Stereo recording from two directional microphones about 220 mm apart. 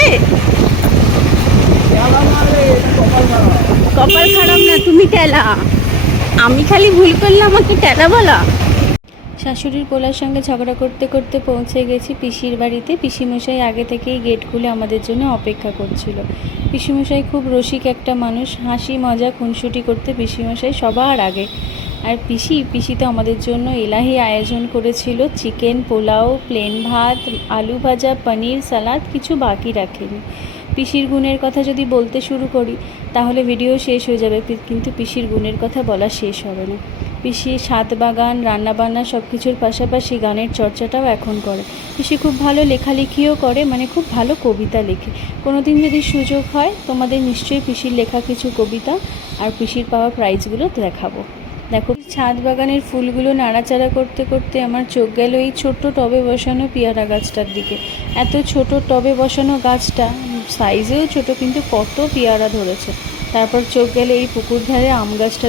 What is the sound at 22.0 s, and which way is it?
Speech, 30° left (ahead or behind).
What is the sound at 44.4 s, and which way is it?
A woman's voice, 25° left (ahead or behind).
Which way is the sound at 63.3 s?
30° left (ahead or behind).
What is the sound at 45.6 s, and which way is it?
A woman's voice, 25° left (ahead or behind).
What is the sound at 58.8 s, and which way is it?
A woman's voice, 25° left (ahead or behind).